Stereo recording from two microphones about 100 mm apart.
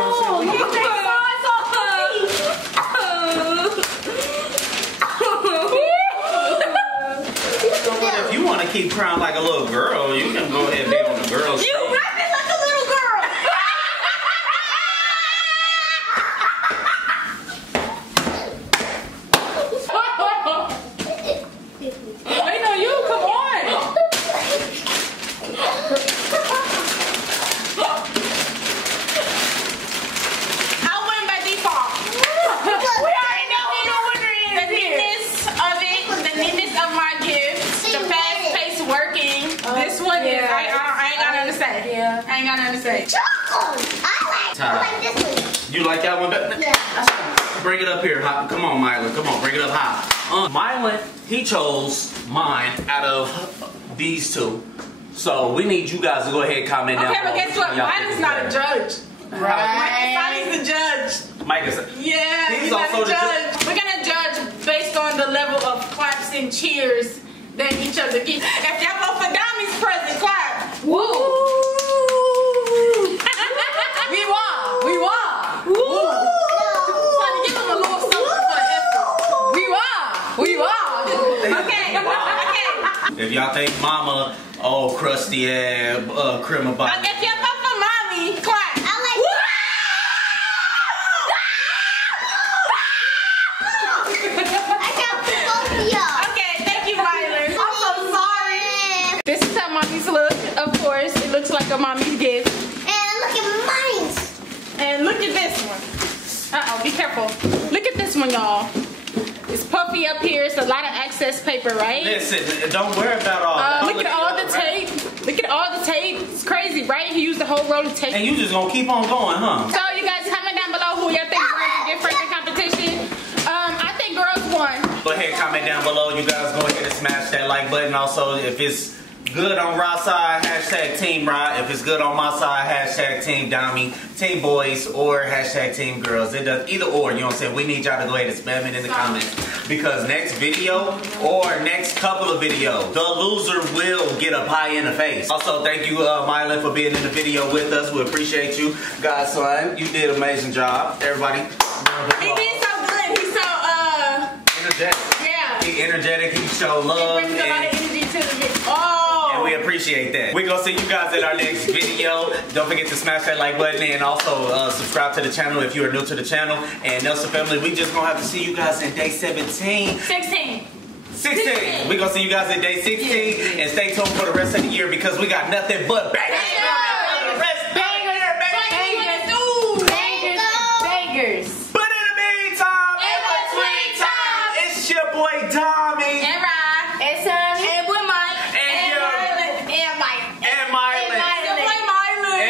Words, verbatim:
If you want to keep crying like a little girl, you can go ahead and be on the girl's You stage. Rapping like a little girl. Wait, no, you, come on. I'll win by default. We already know who the winner is. The neatness of it, the neatness of my gift, the fast pace working. Uh, this one yeah. is, I, I, I ain't got nothing to say. Yeah. I ain't got nothing to say. Chocolate. I like, I like this one. You like that one better? Yeah. Bring it up here. Come on, Mylan. Come on, bring it up high. Uh, Mylan, he chose mine out of these two. So we need you guys to go ahead and comment down below. Okay, but guess what? Mine is not a judge. Right. Mike is the judge. Mike is a Yeah, he's, he's also not a judge. Ju We're gonna judge based on the level of claps and cheers that each other gives. If y'all vote for Dami's present, clap. Woo! We won. We won. Woo! Woo. Give him a little something for effort. We won. We won. Okay. Okay. If y'all think Mama, oh crusty ass, uh, criminal body. I guess y'all vote for Mommy. Clap. Like a mommy's gift. And look at mine. And look at this one. Uh oh, be careful. Look at this one, y'all. It's puffy up here. It's a lot of excess paper, right? Listen, don't worry about all that. Uh, look, look at all the tape. Right? Look at all the tape. It's crazy, right? He used the whole roll of tape. And you just gonna keep on going, huh? So you guys comment down below who y'all think is gonna get first in competition. Um, I think girls won. Go ahead, comment down below. You guys go ahead and smash that like button. Also, if it's good on Rod's side, hashtag Team Rod. If it's good on my side, hashtag Team Dami, Team Boys, or hashtag Team Girls. It does either or, you know what I'm saying? We need y'all to go ahead and spam it in the comments. Because next video, or next couple of videos, the loser will get a pie in the face. Also, thank you, uh, Mylan, for being in the video with us. We appreciate you. Godson, you did an amazing job. Everybody, he did so good. He's so, uh... energetic. Yeah. He energetic, he showed love. He brings a lot of energy to the video. Oh! And we appreciate that. We're gonna see you guys in our next video. Don't forget to smash that like button and also uh, subscribe to the channel if you are new to the channel. And Nelson family, we just gonna have to see you guys in day seventeen. sixteen. sixteen. We're gonna see you guys in day sixteen. Yeah. And stay tuned for the rest of the year because we got nothing but bangers. Bangers. Bangers. Ooh. Bangers. Bangers. But in the meantime, in between time, it's your boy Dami. And Rod. And Sonny. And with Mike.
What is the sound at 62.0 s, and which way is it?
A man's voice, 5° right (ahead or behind).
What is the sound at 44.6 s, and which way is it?
A man's voice, centre (ahead or behind).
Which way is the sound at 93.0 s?
5° right (ahead or behind).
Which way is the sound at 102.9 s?
Centre (ahead or behind).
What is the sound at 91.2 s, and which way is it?
Screaming, 10° right (ahead or behind).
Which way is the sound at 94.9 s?
Centre (ahead or behind).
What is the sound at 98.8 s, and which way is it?
Baby cry, centre (ahead or behind).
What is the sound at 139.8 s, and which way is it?
Speech, 5° left (ahead or behind).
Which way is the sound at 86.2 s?
Centre (ahead or behind).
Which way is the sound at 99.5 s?
10° right (ahead or behind).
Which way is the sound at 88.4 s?
Centre (ahead or behind).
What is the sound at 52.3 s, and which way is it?
A man's voice, 10° left (ahead or behind).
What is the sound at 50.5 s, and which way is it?
Speech, 15° left (ahead or behind).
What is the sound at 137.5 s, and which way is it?
Speech, 5° left (ahead or behind).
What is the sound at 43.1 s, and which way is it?
A child's voice, 30° left (ahead or behind).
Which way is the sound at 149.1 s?
5° left (ahead or behind).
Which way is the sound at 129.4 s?
Centre (ahead or behind).